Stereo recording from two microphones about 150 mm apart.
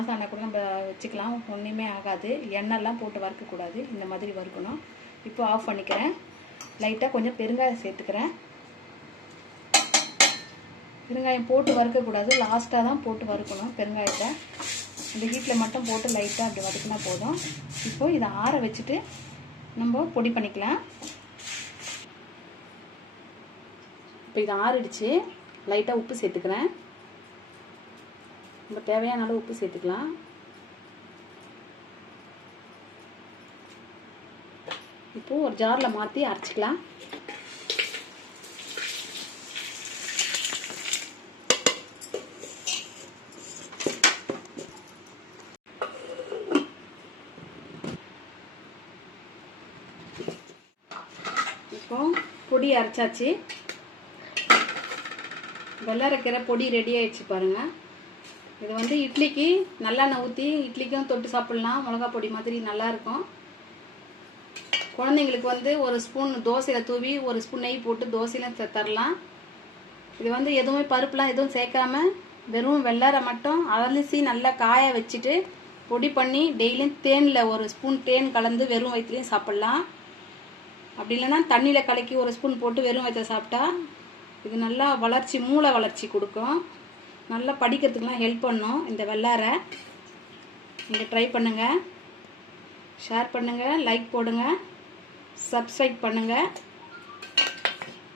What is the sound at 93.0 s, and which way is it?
Speech, 45° left (ahead or behind).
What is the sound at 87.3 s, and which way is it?
A woman's voice, 40° left (ahead or behind).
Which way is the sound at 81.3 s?
35° left (ahead or behind).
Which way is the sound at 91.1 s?
40° left (ahead or behind).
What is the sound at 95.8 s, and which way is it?
Speech, 45° left (ahead or behind).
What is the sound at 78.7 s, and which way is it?
A woman's voice, 30° left (ahead or behind).